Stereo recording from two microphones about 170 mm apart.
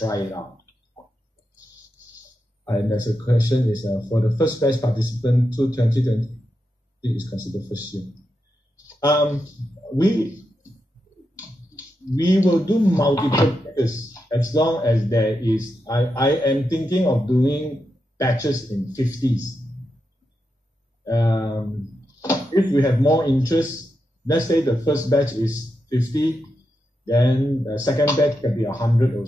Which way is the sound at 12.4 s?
25° left (ahead or behind).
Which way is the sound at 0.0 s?
20° left (ahead or behind).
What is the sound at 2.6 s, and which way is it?
Speech, 20° left (ahead or behind).